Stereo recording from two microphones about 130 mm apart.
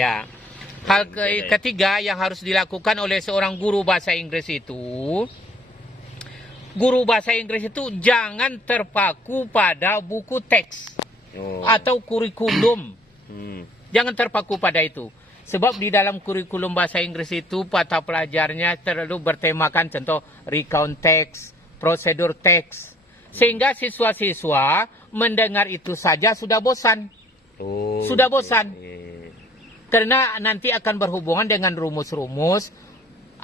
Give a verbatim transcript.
Ya. Hal ke ketiga yang harus dilakukan oleh seorang guru bahasa Inggris itu, guru bahasa Inggris itu jangan terpaku pada buku teks oh. atau kurikulum. Hmm. Jangan terpaku pada itu. Sebab di dalam kurikulum bahasa Inggris itu mata pelajarnya terlalu bertemakan contoh recount teks, prosedur teks. Sehingga siswa-siswa mendengar itu saja sudah bosan. Oh, sudah bosan. Okay. Karena nanti akan berhubungan dengan rumus-rumus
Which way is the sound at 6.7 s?
10° left (ahead or behind).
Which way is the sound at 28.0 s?
15° left (ahead or behind).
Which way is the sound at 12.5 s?
Centre (ahead or behind).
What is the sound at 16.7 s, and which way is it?
Speech, 10° left (ahead or behind).